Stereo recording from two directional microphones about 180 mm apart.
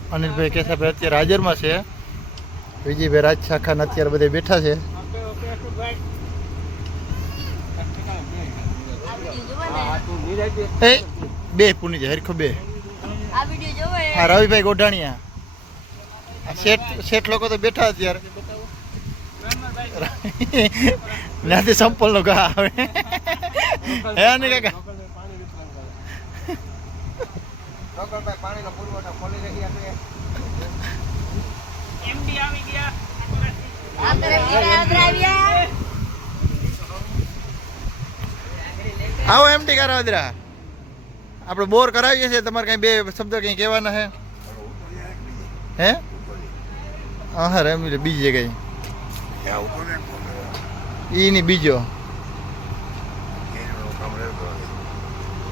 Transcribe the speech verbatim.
અનિલભાઈ કેસાભાઈ અત્યારે હાજરમાં છે, વિજયભાઈ રાજ શાખાના અત્યારે બધા બેઠા છે. એ બે પુની છે હરખો બે. હા રવિભાઈ ગોઢાણીયા, શેઠ શેઠ લોકો તો બેઠા અત્યારે. ત્યાંથી સંપલ નો ઘા આવે હે ને કાકા. આવો એમટી કરાવદરા, આપણે બોર કરાવીએ છીએ. તમારે કઈ બે શબ્દ કઈ કહેવાના છે હે? હા એમ બીજી કઈ ઈ ની બીજો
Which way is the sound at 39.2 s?
10° left (ahead or behind).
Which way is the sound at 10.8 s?
5° left (ahead or behind).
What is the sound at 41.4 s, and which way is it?
A man's voice, 5° left (ahead or behind).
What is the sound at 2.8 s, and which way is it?
Speech, 10° left (ahead or behind).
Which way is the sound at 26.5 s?
Centre (ahead or behind).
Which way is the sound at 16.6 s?
Centre (ahead or behind).